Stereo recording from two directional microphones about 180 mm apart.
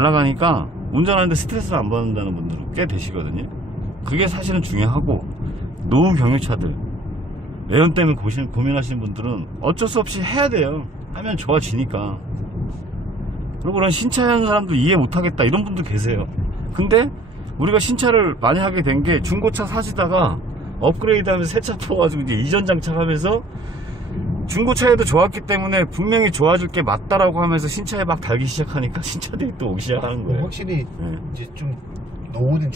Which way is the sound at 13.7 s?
25° right (ahead or behind).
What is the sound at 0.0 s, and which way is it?
Speech, 25° right (ahead or behind).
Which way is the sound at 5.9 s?
25° right (ahead or behind).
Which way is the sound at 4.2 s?
30° right (ahead or behind).